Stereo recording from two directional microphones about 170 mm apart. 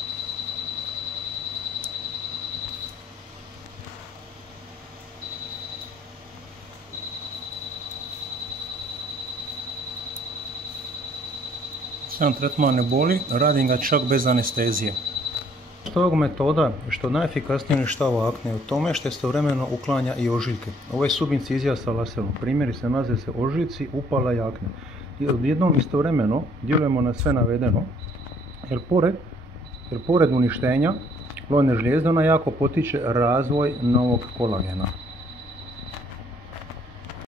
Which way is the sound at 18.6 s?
Centre (ahead or behind).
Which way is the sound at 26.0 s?
10° right (ahead or behind).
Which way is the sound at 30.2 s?
10° right (ahead or behind).